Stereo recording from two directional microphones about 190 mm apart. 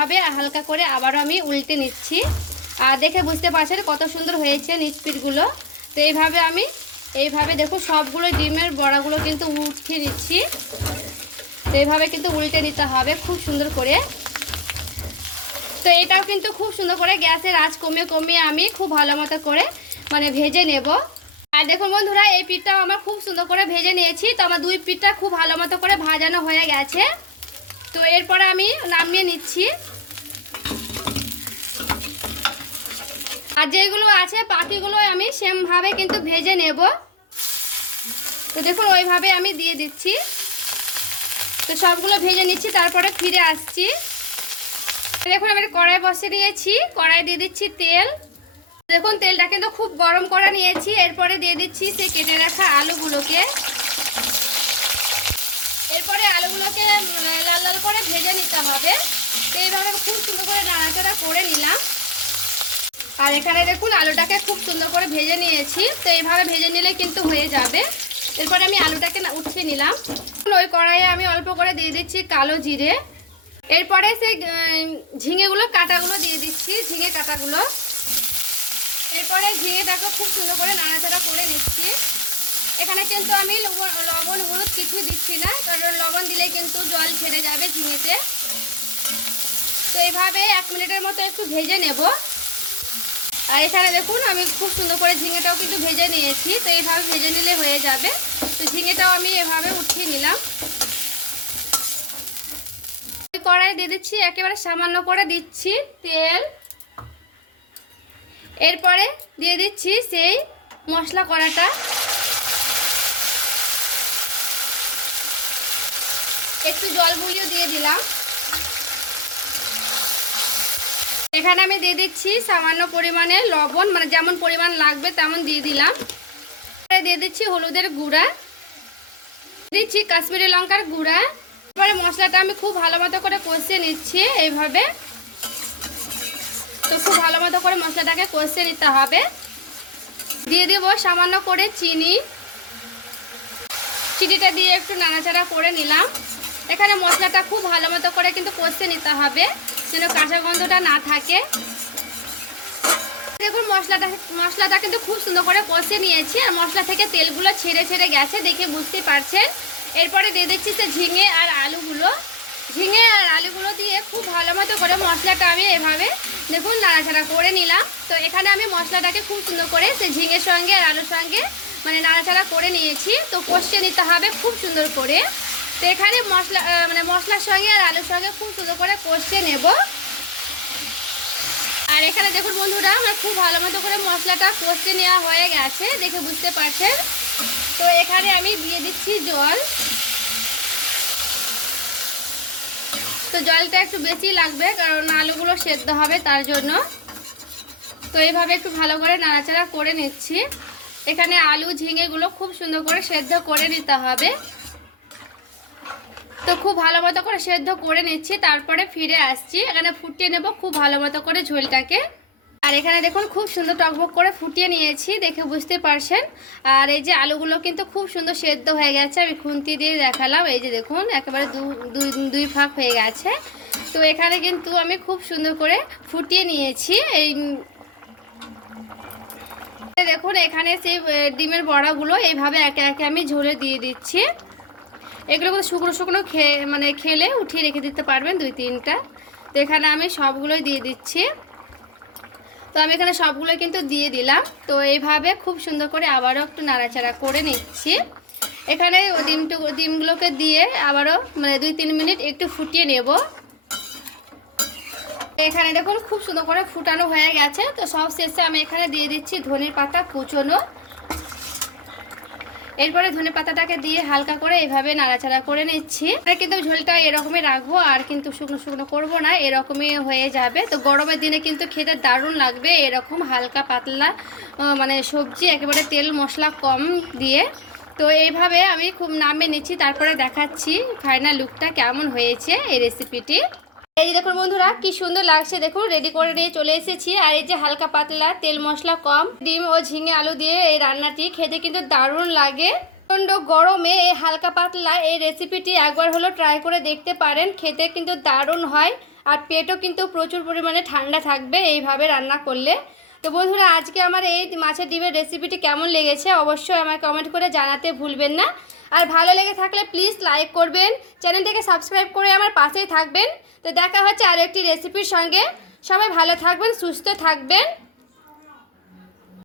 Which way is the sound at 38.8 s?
50° left (ahead or behind).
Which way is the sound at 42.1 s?
55° left (ahead or behind).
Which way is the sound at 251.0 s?
55° left (ahead or behind).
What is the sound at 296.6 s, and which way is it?
A woman's voice, 35° left (ahead or behind).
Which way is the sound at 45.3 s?
50° left (ahead or behind).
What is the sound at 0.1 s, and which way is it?
Speech, 50° left (ahead or behind).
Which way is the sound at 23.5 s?
50° left (ahead or behind).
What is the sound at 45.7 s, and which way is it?
A woman's voice, 55° left (ahead or behind).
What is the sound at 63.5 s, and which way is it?
A woman's voice, 45° left (ahead or behind).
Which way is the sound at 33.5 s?
55° left (ahead or behind).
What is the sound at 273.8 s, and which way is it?
A woman's voice, 50° left (ahead or behind).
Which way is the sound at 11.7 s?
40° left (ahead or behind).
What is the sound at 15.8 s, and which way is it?
Speech, 50° left (ahead or behind).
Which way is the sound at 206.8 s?
55° left (ahead or behind).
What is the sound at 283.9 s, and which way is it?
Speech, 35° left (ahead or behind).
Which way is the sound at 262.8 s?
55° left (ahead or behind).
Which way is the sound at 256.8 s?
55° left (ahead or behind).